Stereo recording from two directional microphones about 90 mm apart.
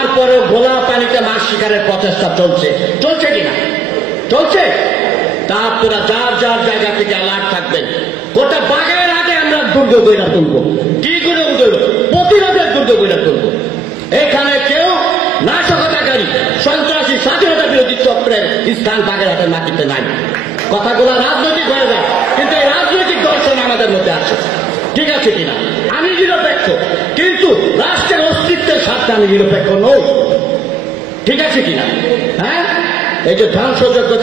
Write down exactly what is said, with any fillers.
তারপরে ঘোলা পানিতে মাছ শিকারের প্রচেষ্টা চলছে চলছে কিনা চলছে তা আপনারা যার যার জায়গা থেকে অ্যালার্ট থাকবেন। গোটা বাঘের আগে আমরা দুর্গ গইরা তুলবো, কি করে প্রতিরোধের দুর্গ গইরা তুলবো। এখানে কেউ নাশকতাকারী সন্ত্রাসী স্বাধীনতা বিরোধী চক্রের স্থান বাগেরহাটের মাটিতে নাই। কথাগুলো রাজনৈতিক হয়ে যায়, কিন্তু এই রাজনৈতিক দর্শন আমাদের মধ্যে আছে, ঠিক আছে কিনা? আমি নিরপেক্ষ, কিন্তু রাষ্ট্রের অস্তিত্বের স্বার্থে আমি নিরপেক্ষ নই, ঠিক আছে কিনা? হ্যাঁ, এই যে ধ্বংসযোগ্য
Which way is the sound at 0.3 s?
20° left (ahead or behind).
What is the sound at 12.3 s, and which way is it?
Speech, 15° left (ahead or behind).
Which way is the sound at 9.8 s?
20° left (ahead or behind).